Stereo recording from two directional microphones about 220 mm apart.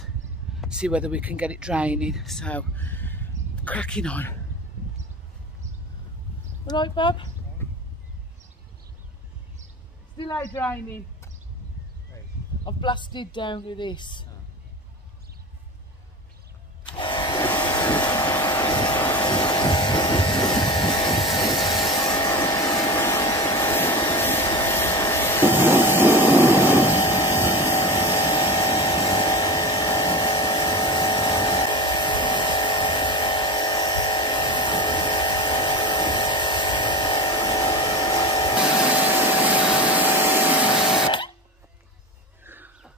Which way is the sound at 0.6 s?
5° right (ahead or behind).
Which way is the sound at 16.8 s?
20° left (ahead or behind).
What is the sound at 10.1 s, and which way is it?
A woman's voice, 15° left (ahead or behind).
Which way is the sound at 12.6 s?
20° left (ahead or behind).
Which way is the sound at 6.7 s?
20° left (ahead or behind).